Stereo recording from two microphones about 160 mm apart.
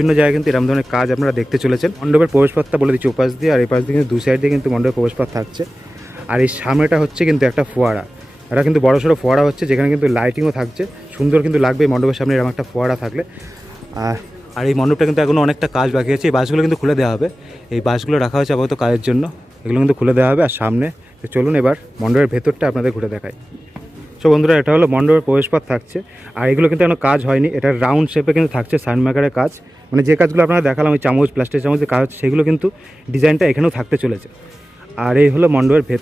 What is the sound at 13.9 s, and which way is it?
Speech, 20° right (ahead or behind).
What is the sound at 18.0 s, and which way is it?
Speech, centre (ahead or behind).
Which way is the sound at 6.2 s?
10° right (ahead or behind).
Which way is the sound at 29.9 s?
15° right (ahead or behind).